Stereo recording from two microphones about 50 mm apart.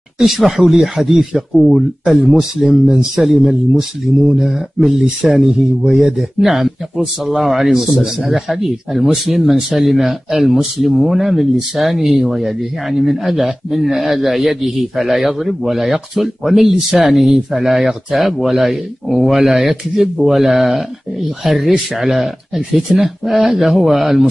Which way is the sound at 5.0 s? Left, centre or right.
Centre.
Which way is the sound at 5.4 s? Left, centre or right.
Centre.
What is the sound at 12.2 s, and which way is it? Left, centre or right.
Speech, centre.